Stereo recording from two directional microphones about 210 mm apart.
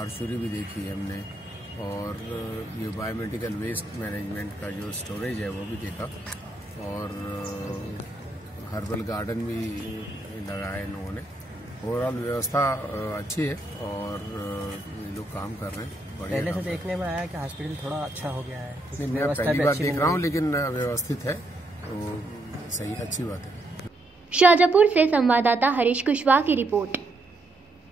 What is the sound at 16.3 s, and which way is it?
A woman's voice, 5° right (ahead or behind).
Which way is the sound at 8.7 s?
15° left (ahead or behind).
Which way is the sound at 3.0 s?
15° left (ahead or behind).